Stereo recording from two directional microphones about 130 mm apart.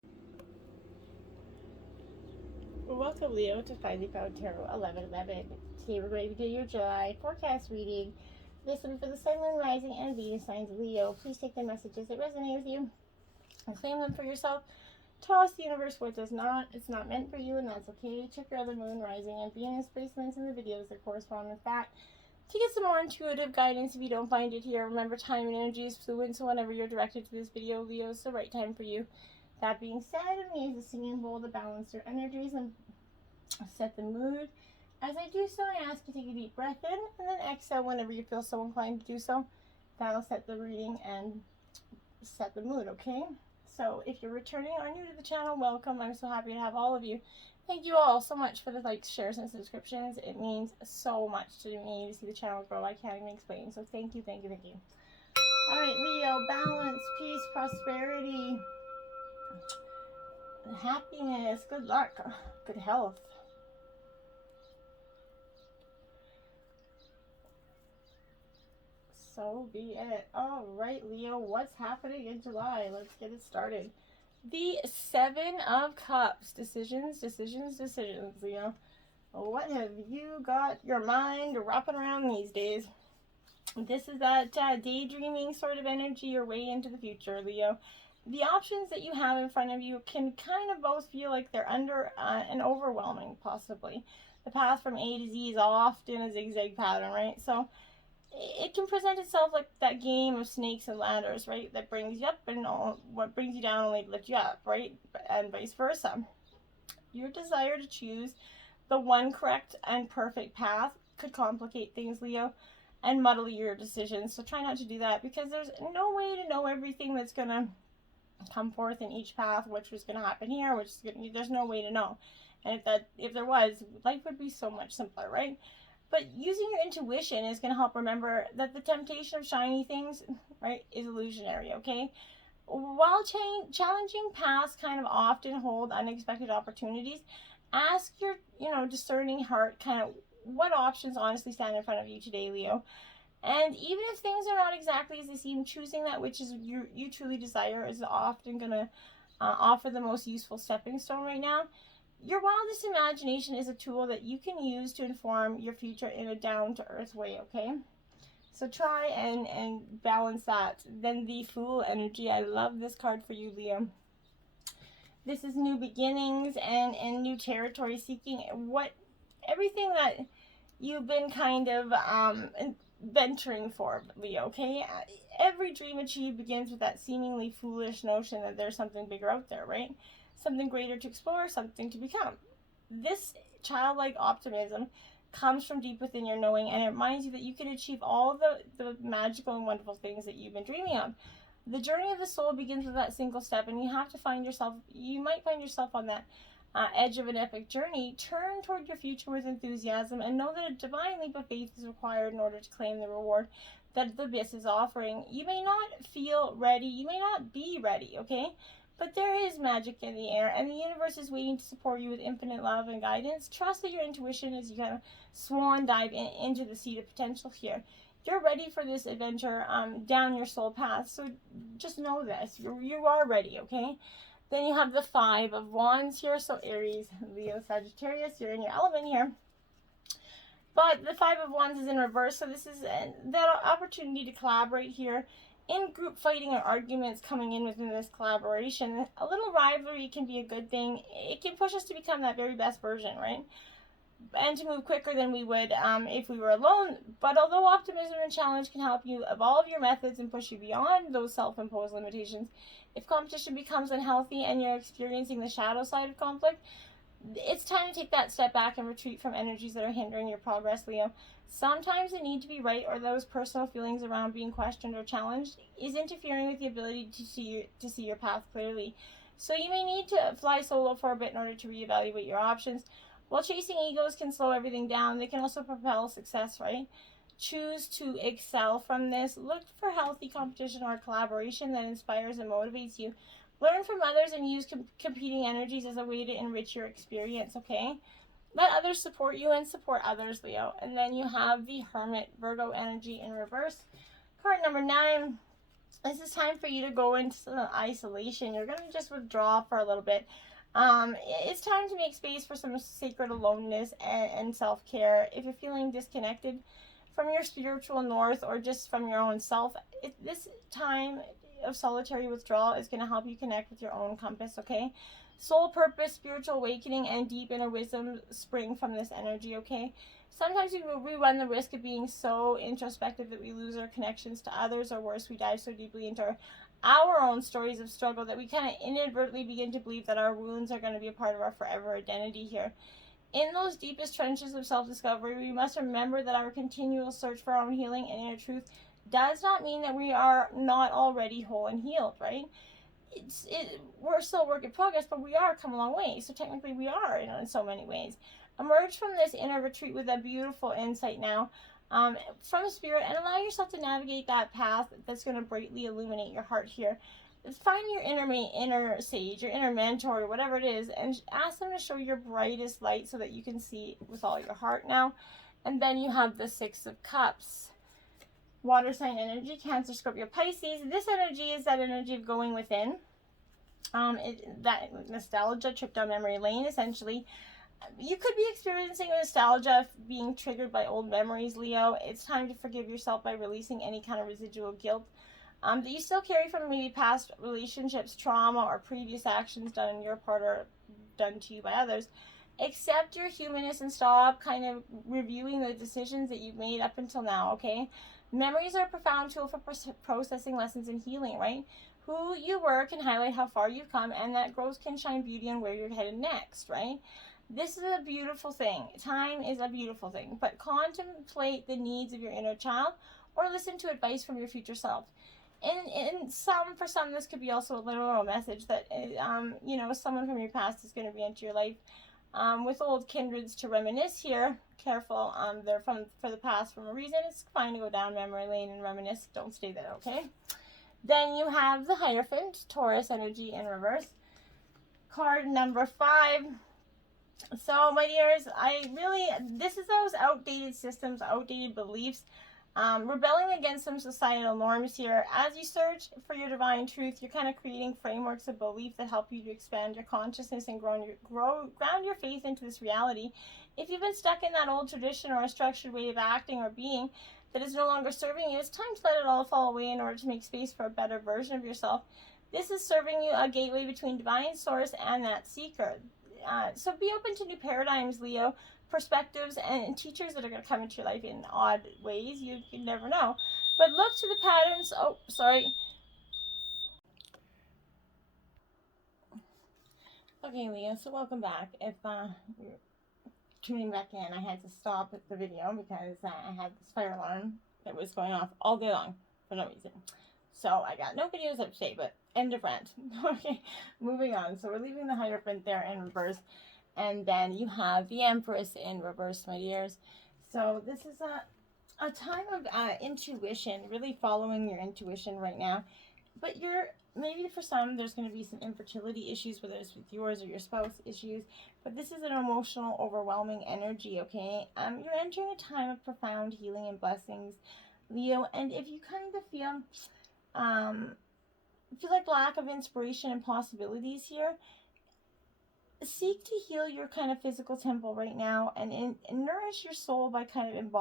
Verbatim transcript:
Welcome, Leo, to Finely Found Tarot eleven eleven. Today we're going to begin your July forecast reading. This one for the Sun, Moon, Rising, and Venus signs of Leo. Please take the messages that resonate with you and claim them for yourself. Toss the universe what does not. It's not meant for you, and that's okay. Check your other Moon, Rising, and Venus placements in the videos that correspond with that to get some more intuitive guidance if you don't find it here. Remember, time and energy is fluid, so whenever you're directed to this video, Leo, is the right time for you. That being said, I'm going to use the singing bowl to balance your energies and set the mood. As I do so, I ask you to take a deep breath in and then exhale whenever you feel so inclined to do so. That'll set the reading and set the mood, okay? So if you're returning or new to the channel, welcome. I'm so happy to have all of you. Thank you all so much for the likes, shares, and subscriptions. It means so much to me to see the channel grow. I can't even explain. So thank you, thank you, thank you. All right, Leo, balance, peace, prosperity, happiness, good luck, good health. So be it. All right, Leo, what's happening in July? Let's get it started. The Seven of Cups. Decisions, decisions, decisions, Leo. What have you got your mind wrapping around these days? This is that uh, daydreaming sort of energy, your way into the future, Leo. The options that you have in front of you can kind of both feel like they're under uh, and overwhelming, possibly. The path from A to Z is often a zigzag pattern, right? So it can present itself like that game of snakes and ladders, right? That brings you up and all, what brings you down only lifts you up, right? And vice versa. Your desire to choose the one correct and perfect path could complicate things, Leo, and muddle your decisions. So try not to do that, because there's no way to know everything that's going to come forth in each path, which was going to happen here, which is going to, there's no way to know. And if that, if there was, life would be so much simpler, right? But using your intuition is going to help remember that the temptation of shiny things, right, is illusionary, okay? While ch challenging paths kind of often hold unexpected opportunities, ask your, you know, discerning heart kind of what options honestly stand in front of you today, Leo. And even if things are not exactly as they seem, choosing that which is you, you truly desire is often going to uh, offer the most useful stepping stone right now. Your wildest imagination is a tool that you can use to inform your future in a down-to-earth way, okay? So try and, and balance that. Then the Fool energy. I love this card for you, Leo. This is new beginnings and, and new territory seeking. What, everything that you've been kind of um, venturing for, Leo, okay? Every dream achieved begins with that seemingly foolish notion that there's something bigger out there, right? Something greater to explore, something to become. This childlike optimism comes from deep within your knowing, and it reminds you that you can achieve all the, the magical and wonderful things that you've been dreaming of. The journey of the soul begins with that single step, and you have to find yourself, you might find yourself on that uh, edge of an epic journey. Turn toward your future with enthusiasm, and know that a divine leap of faith is required in order to claim the reward that the abyss is offering. You may not feel ready, you may not be ready, okay? But there is magic in the air, and the universe is waiting to support you with infinite love and guidance. Trust that your intuition as you kind of swan dive in, into the seed of potential here. You're ready for this adventure um, down your soul path, so just know this. You're, you are ready, okay? Then you have the Five of Wands here, so Aries, Leo, Sagittarius, you're in your element here. But the Five of Wands is in reverse, so this is uh, that opportunity to collaborate here. In group fighting or arguments coming in within this collaboration, a little rivalry can be a good thing. It can push us to become that very best version, right? And to move quicker than we would um, if we were alone. But although optimism and challenge can help you evolve your methods and push you beyond those self-imposed limitations, if competition becomes unhealthy and you're experiencing the shadow side of conflict, it's time to take that step back and retreat from energies that are hindering your progress, Leo. Sometimes the need to be right or those personal feelings around being questioned or challenged is interfering with the ability to see your, to see your path clearly. So you may need to fly solo for a bit in order to reevaluate your options. While chasing egos can slow everything down, they can also propel success, right? Choose to excel from this. Look for healthy competition or collaboration that inspires and motivates you. Learn from others and use com competing energies as a way to enrich your experience, okay? Let others support you and support others, Leo. And then you have the Hermit, Virgo energy in reverse. Card number nine. This is time for you to go into some isolation. You're going to just withdraw for a little bit. Um, it's time to make space for some sacred aloneness and, and self-care. If you're feeling disconnected from your spiritual north or just from your own self, it, this time of solitary withdrawal is going to help you connect with your own compass, okay? Soul purpose, spiritual awakening, and deep inner wisdom spring from this energy, okay? Sometimes we, we run the risk of being so introspective that we lose our connections to others, or worse, we dive so deeply into our, our own stories of struggle that we kind of inadvertently begin to believe that our wounds are going to be a part of our forever identity here. In those deepest trenches of self-discovery, we must remember that our continual search for our own healing and inner truth does not mean that we are not already whole and healed, right? It's, it, we're still a work in progress, but we are come a long way. So technically we are, you know, in so many ways. Emerge from this inner retreat with a beautiful insight now um, from spirit, and allow yourself to navigate that path that's going to brightly illuminate your heart here. Find your inner inner sage, your inner mentor, whatever it is, and ask them to show your brightest light so that you can see with all your heart now. And then you have the Six of Cups. Water sign energy, Cancer, Scorpio, Pisces. This energy is that energy of going within. Um, it, that nostalgia, trip down memory lane, essentially. You could be experiencing nostalgia being triggered by old memories, Leo. It's time to forgive yourself by releasing any kind of residual guilt um, that you still carry from maybe past relationships, trauma, or previous actions done on your part or done to you by others. Accept your humanness and stop kind of reviewing the decisions that you've made up until now, okay? Memories are a profound tool for processing lessons and healing, right? Who you were can highlight how far you've come, and that growth can shine beauty on where you're headed next, right? This is a beautiful thing. Time is a beautiful thing, but contemplate the needs of your inner child or listen to advice from your future self. And, and some, for some, this could be also a literal message that, um, you know, someone from your past is going to re-enter your life. Um, with old kindreds to reminisce here. Careful, um, they're from for the past for a reason. It's fine to go down memory lane and reminisce. Don't stay there, okay? Then you have the Hierophant, Taurus energy in reverse. Card number five. So, my dears, I really, this is those outdated systems, outdated beliefs, um, rebelling against some societal norms here. As you search for your divine truth, you're kind of creating frameworks of belief that help you to expand your consciousness and grow your, grow, ground your faith into this reality. If you've been stuck in that old tradition or a structured way of acting or being that is no longer serving you, it's time to let it all fall away in order to make space for a better version of yourself. This is serving you a gateway between divine source and that seeker. Uh, so be open to new paradigms, Leo, perspectives, and teachers that are going to come into your life in odd ways. You, you never know. But look to the patterns. Oh, sorry. Okay, Leo, so welcome back. If uh, you're tuning back in, I had to stop the video because uh, I had this fire alarm that was going off all day long for no reason. So I got no videos up today, but end of rant. Okay, moving on. So we're leaving the Hierophant there in reverse. And then you have the Empress in reverse, my dears. So this is a, a time of uh, intuition, really following your intuition right now. But you're, maybe for some, there's going to be some infertility issues, whether it's with yours or your spouse issues. But this is an emotional, overwhelming energy, okay? Um, you're entering a time of profound healing and blessings, Leo. And if you kind of feel... Um, feel like lack of inspiration and possibilities here, seek to heal your kind of physical temple right now and, and, and nourish your soul by kind of embodying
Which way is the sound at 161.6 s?
40° right (ahead or behind).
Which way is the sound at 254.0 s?
35° right (ahead or behind).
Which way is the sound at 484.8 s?
35° right (ahead or behind).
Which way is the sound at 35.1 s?
35° right (ahead or behind).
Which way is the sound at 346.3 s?
35° right (ahead or behind).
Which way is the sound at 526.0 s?
40° right (ahead or behind).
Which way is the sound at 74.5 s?
40° right (ahead or behind).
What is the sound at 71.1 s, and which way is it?
Speech, 45° right (ahead or behind).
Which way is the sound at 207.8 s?
35° right (ahead or behind).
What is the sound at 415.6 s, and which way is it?
A woman's voice, 35° right (ahead or behind).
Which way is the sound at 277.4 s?
35° right (ahead or behind).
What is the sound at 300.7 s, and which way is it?
Speech, 35° right (ahead or behind).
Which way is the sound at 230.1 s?
30° right (ahead or behind).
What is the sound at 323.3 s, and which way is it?
A woman's voice, 30° right (ahead or behind).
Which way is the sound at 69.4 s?
20° right (ahead or behind).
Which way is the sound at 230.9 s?
35° right (ahead or behind).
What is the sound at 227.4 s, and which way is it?
A woman's voice, 15° right (ahead or behind).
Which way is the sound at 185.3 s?
40° right (ahead or behind).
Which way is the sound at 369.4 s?
25° right (ahead or behind).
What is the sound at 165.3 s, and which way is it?
Speech, 25° right (ahead or behind).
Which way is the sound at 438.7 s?
30° right (ahead or behind).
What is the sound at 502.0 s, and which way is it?
A woman's voice, 35° right (ahead or behind).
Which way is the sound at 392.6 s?
35° right (ahead or behind).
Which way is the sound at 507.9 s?
40° right (ahead or behind).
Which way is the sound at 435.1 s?
25° right (ahead or behind).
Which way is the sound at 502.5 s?
45° right (ahead or behind).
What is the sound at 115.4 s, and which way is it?
Speech, 35° right (ahead or behind).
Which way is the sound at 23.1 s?
35° right (ahead or behind).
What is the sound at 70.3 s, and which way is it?
Speech, 30° right (ahead or behind).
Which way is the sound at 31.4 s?
30° right (ahead or behind).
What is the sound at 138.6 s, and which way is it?
A woman's voice, 30° right (ahead or behind).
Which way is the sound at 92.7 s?
35° right (ahead or behind).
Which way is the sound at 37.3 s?
30° right (ahead or behind).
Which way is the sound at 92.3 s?
35° right (ahead or behind).